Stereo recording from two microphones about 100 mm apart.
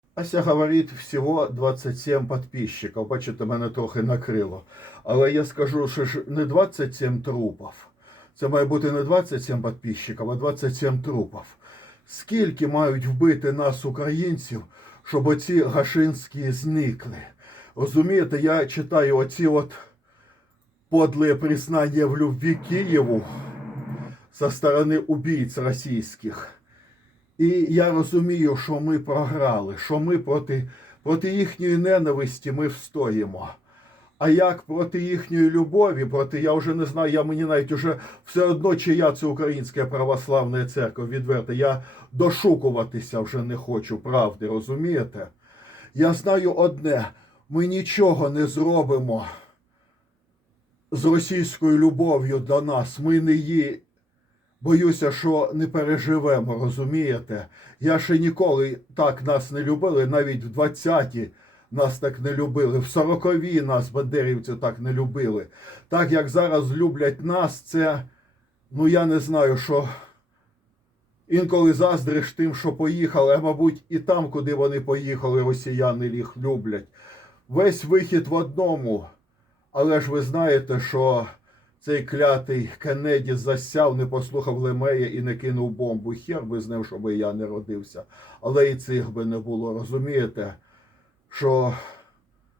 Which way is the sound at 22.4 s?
20° right (ahead or behind).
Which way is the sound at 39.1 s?
55° left (ahead or behind).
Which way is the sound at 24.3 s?
20° right (ahead or behind).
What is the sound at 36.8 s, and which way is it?
Speech, 20° right (ahead or behind).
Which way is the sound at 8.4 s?
55° left (ahead or behind).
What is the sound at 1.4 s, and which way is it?
Speech, 45° left (ahead or behind).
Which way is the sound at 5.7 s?
55° left (ahead or behind).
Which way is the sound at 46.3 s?
60° left (ahead or behind).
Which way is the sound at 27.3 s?
60° left (ahead or behind).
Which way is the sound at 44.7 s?
60° left (ahead or behind).